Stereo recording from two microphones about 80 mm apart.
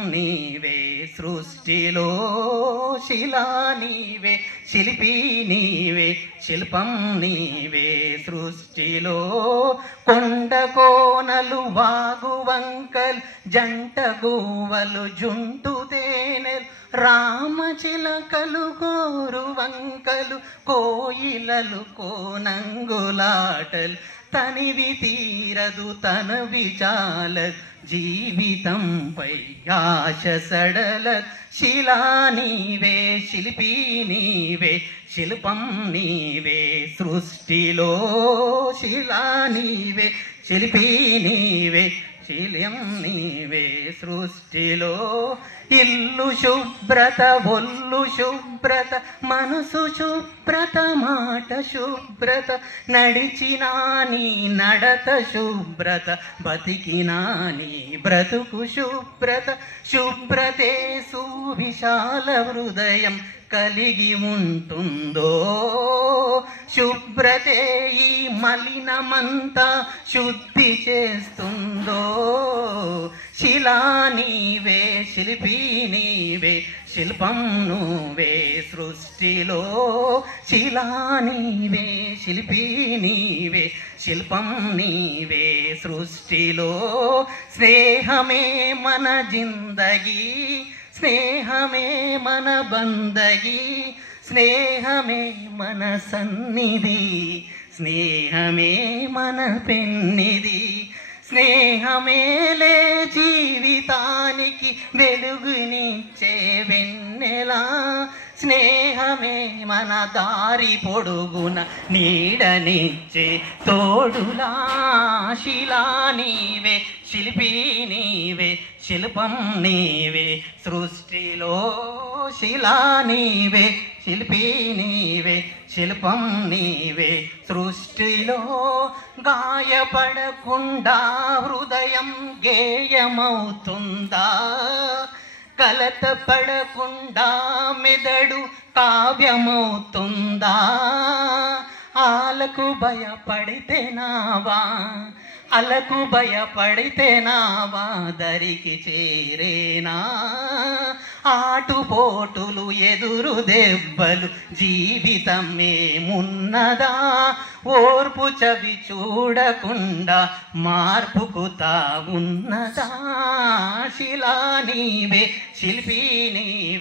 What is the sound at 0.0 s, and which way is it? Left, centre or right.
Music, right.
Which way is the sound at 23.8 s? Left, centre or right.
Right.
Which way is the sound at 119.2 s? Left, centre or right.
Right.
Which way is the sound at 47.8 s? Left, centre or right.
Right.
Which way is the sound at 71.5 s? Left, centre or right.
Right.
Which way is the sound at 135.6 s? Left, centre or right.
Right.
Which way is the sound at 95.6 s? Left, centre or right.
Right.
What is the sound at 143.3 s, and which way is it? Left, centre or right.
Speech, right.